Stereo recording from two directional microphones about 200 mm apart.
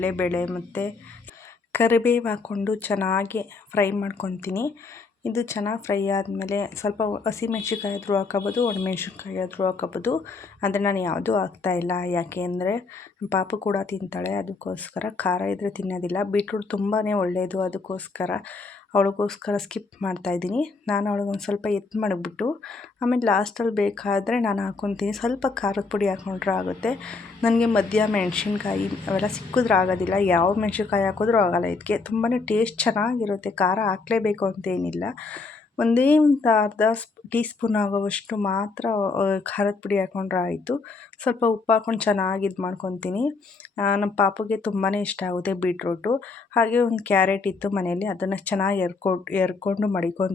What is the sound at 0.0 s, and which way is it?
Speech, 10° left (ahead or behind).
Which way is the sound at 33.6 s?
5° left (ahead or behind).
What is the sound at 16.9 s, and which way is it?
Speech, 10° left (ahead or behind).